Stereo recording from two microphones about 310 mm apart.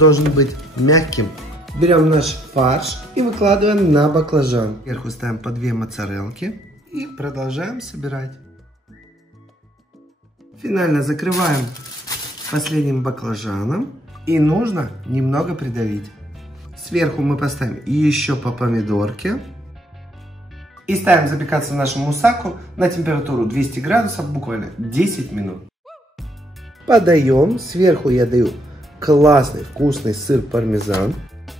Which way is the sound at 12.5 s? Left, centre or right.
Centre.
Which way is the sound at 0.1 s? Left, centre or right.
Centre.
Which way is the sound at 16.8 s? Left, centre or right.
Centre.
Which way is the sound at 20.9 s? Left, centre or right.
Centre.